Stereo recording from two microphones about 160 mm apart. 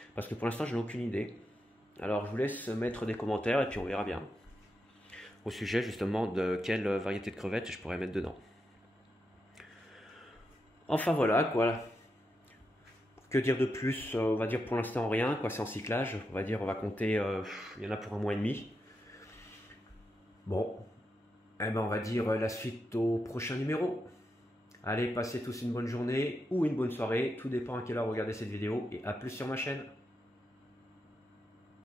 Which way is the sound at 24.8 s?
20° left (ahead or behind).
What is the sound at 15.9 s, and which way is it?
Speech, 15° left (ahead or behind).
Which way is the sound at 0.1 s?
10° left (ahead or behind).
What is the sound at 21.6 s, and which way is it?
Speech, 20° left (ahead or behind).